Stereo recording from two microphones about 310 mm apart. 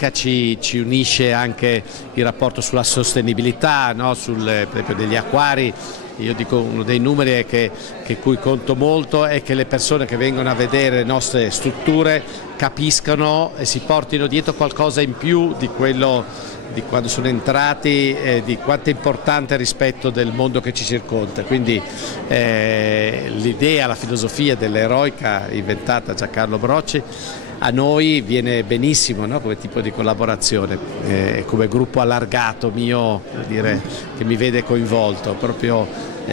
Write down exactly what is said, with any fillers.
Ci, ci unisce anche il rapporto sulla sostenibilità, no? Sul, per esempio degli acquari. Io dico, uno dei numeri è che, che cui conto molto è che le persone che vengono a vedere le nostre strutture capiscano e si portino dietro qualcosa in più di quello di quando sono entrati, eh, di quanto è importante rispetto del mondo che ci circonda. Quindi eh, l'idea, la filosofia dell'Eroica inventata da Giancarlo Brocci a noi viene benissimo, no? Come tipo di collaborazione, eh, come gruppo allargato mio, dire, che mi vede coinvolto proprio.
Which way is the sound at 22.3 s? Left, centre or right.
Left.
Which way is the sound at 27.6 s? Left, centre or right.
Left.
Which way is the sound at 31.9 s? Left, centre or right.
Left.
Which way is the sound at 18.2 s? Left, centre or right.
Left.